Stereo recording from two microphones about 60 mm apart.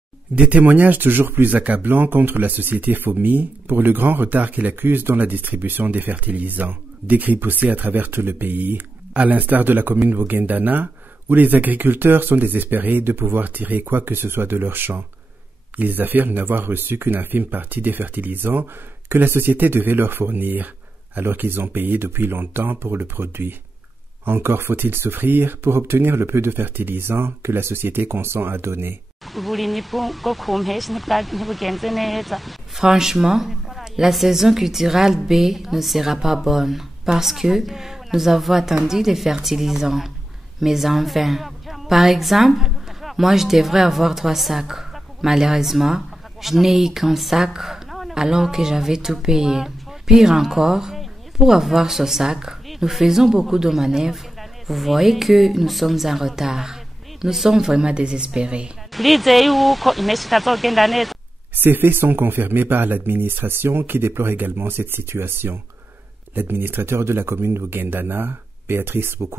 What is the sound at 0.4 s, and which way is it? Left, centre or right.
Speech, right.